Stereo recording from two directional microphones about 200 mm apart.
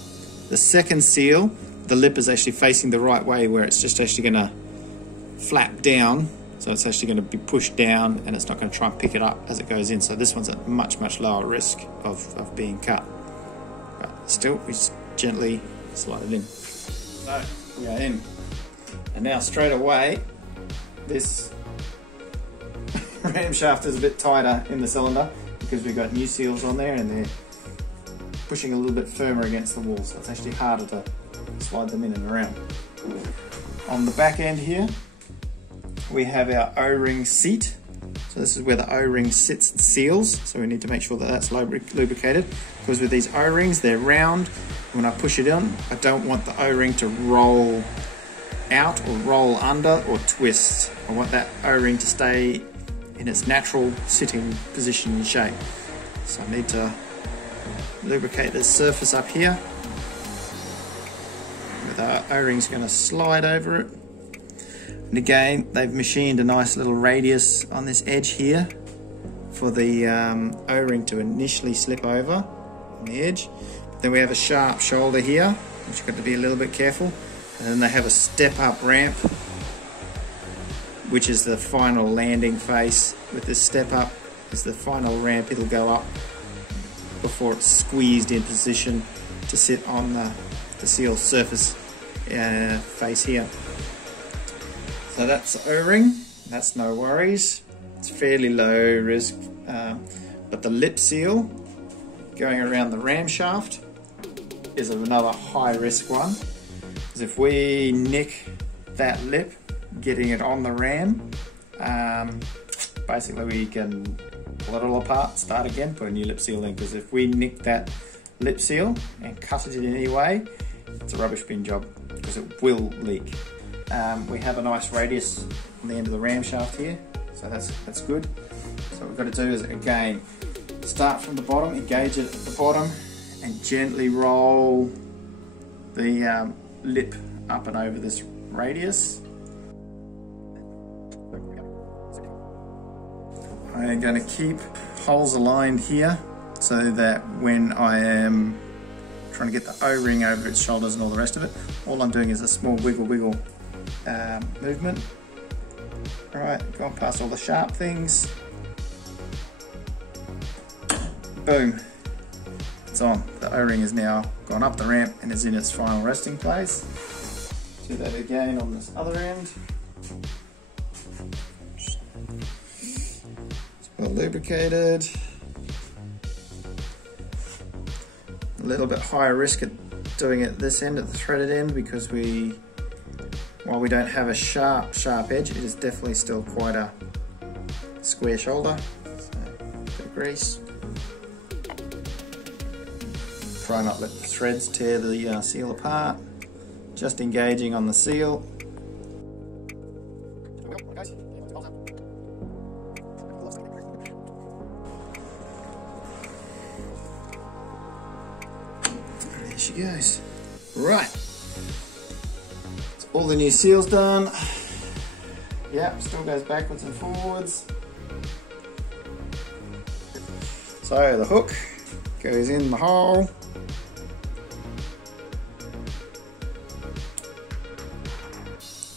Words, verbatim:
The second seal, the lip is actually facing the right way, where it's just actually going to flap down. So it's actually going to be pushed down, and it's not going to try and pick it up as it goes in. So this one's at much, much lower risk of, of being cut. But still, we just gently slide it in. So we are in. And now straight away, this ram shaft is a bit tighter in the cylinder because we've got new seals on there and they're pushing a little bit firmer against the wall. So it's actually harder to slide them in and around. On the back end here, we have our O-ring seat. So this is where the O-ring sits and seals. So we need to make sure that that's lubricated, because with these O-rings, they're round. When I push it in, I don't want the O-ring to roll out or roll under or twist. I want that O-ring to stay in its natural sitting position and shape. So I need to lubricate this surface up here. With our O-ring's going to slide over it. And again, they've machined a nice little radius on this edge here for the um, O-ring to initially slip over on the edge. But then we have a sharp shoulder here, which you've got to be a little bit careful. And then they have a step-up ramp, which is the final landing face. With this step-up is the final ramp. It'll go up before it's squeezed in position to sit on the, the seal surface uh, face here. So that's O-ring, that's no worries. It's fairly low risk, um, but the lip seal going around the ram shaft is another high risk one. Because if we nick that lip, getting it on the ram, um, basically we can pull it all apart, start again, put a new lip seal in. Because if we nick that lip seal and cut it in any way, it's a rubbish bin job, because it will leak. Um, we have a nice radius on the end of the ram shaft here, so that's that's good. So what we've got to do is, again, start from the bottom, engage it at the bottom, and gently roll the um, lip up and over this radius. I'm going to keep holes aligned here so that when I am trying to get the O-ring over its shoulders and all the rest of it, all I'm doing is a small wiggle wiggle um, movement. Alright, gone past all the sharp things. Boom, it's on. The O-ring is now gone up the ramp and is in its final resting place. Do that again on this other end. It's well lubricated. A little bit higher risk at doing it at this end, at the threaded end, because we, while we don't have a sharp, sharp edge, it is definitely still quite a square shoulder. So, a bit of grease. Try not let the threads tear the uh, seal apart. Just engaging on the seal. There she goes. Right. All the new seals done. Yep, still goes backwards and forwards. So the hook goes in the hole.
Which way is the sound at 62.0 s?
45° right (ahead or behind).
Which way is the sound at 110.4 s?
40° right (ahead or behind).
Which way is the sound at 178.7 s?
50° right (ahead or behind).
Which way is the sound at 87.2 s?
45° right (ahead or behind).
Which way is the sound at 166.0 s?
60° right (ahead or behind).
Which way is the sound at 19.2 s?
45° right (ahead or behind).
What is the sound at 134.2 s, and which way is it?
Speech, 55° right (ahead or behind).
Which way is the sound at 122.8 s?
Centre (ahead or behind).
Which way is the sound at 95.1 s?
45° right (ahead or behind).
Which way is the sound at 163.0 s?
65° right (ahead or behind).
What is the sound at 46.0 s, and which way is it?
Speech, 40° right (ahead or behind).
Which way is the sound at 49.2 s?
45° right (ahead or behind).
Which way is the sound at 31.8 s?
Centre (ahead or behind).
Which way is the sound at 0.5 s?
45° right (ahead or behind).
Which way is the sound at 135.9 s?
55° right (ahead or behind).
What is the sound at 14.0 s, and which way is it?
Speech, 45° right (ahead or behind).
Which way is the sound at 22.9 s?
40° right (ahead or behind).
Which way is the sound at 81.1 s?
45° right (ahead or behind).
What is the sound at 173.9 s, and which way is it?
Speech, 45° right (ahead or behind).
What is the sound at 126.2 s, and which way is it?
Speech, 30° right (ahead or behind).